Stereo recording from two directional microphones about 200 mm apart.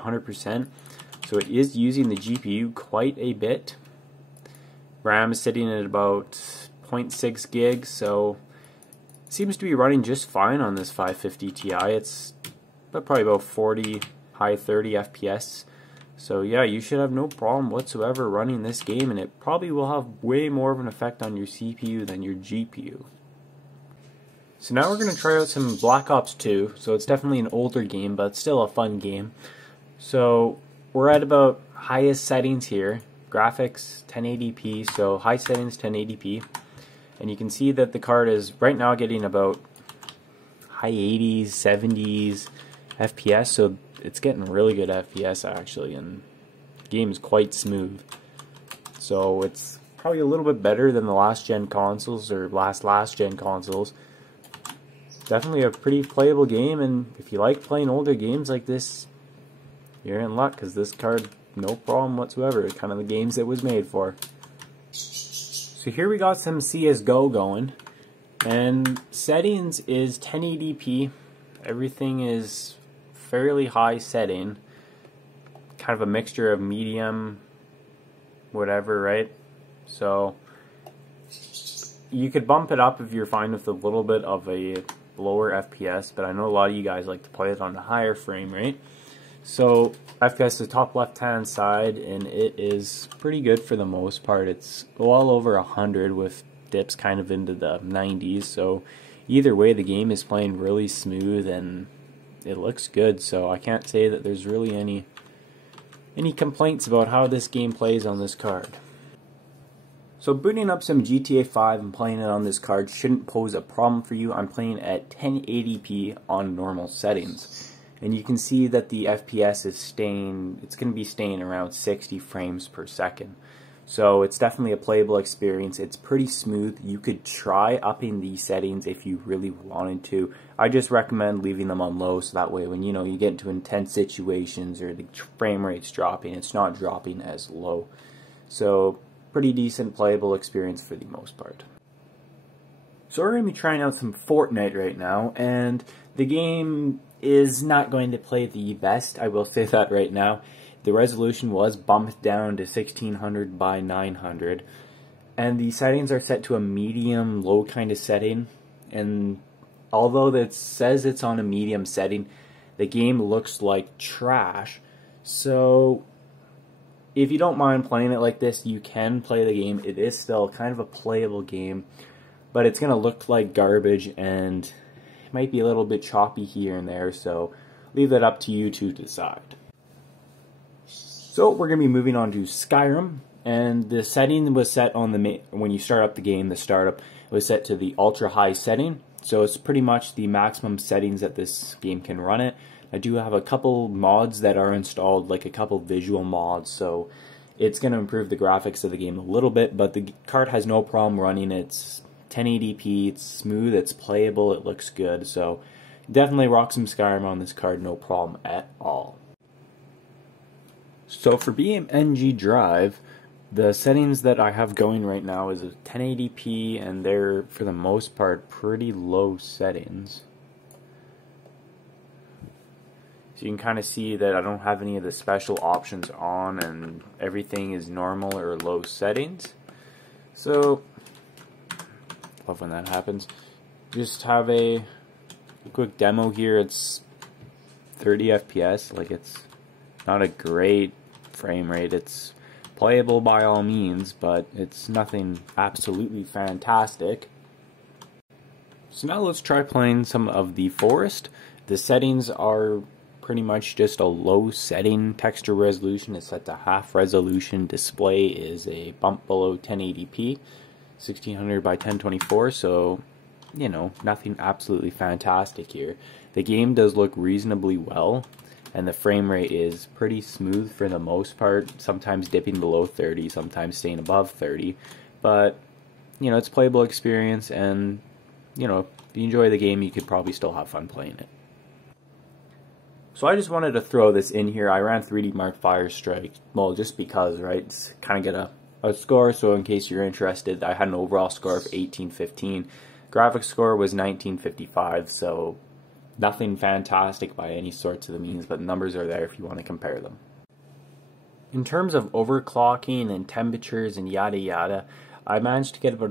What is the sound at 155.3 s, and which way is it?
Speech, 15° left (ahead or behind).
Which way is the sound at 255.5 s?
30° left (ahead or behind).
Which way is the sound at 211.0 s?
55° left (ahead or behind).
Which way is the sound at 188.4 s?
25° left (ahead or behind).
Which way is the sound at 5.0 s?
Centre (ahead or behind).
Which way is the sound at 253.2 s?
35° left (ahead or behind).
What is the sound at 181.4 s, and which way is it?
Speech, 20° left (ahead or behind).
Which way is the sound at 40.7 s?
30° right (ahead or behind).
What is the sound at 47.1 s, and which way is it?
Speech, 35° right (ahead or behind).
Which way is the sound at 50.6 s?
10° right (ahead or behind).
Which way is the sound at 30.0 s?
5° left (ahead or behind).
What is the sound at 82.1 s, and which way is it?
Speech, 10° right (ahead or behind).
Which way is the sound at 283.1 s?
Centre (ahead or behind).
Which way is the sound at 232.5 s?
55° left (ahead or behind).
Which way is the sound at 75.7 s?
5° left (ahead or behind).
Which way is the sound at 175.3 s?
25° left (ahead or behind).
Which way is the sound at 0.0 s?
Centre (ahead or behind).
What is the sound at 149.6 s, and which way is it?
Speech, 25° left (ahead or behind).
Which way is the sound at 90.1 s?
15° right (ahead or behind).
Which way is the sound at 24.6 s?
5° right (ahead or behind).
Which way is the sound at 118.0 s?
15° right (ahead or behind).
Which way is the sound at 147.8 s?
35° left (ahead or behind).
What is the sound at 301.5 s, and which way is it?
Speech, 10° right (ahead or behind).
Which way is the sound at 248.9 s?
35° left (ahead or behind).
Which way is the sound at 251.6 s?
35° left (ahead or behind).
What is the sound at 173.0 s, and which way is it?
Speech, 30° left (ahead or behind).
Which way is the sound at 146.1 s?
5° right (ahead or behind).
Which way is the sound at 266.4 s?
45° left (ahead or behind).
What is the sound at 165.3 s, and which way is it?
Speech, 45° left (ahead or behind).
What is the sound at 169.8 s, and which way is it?
Speech, 10° left (ahead or behind).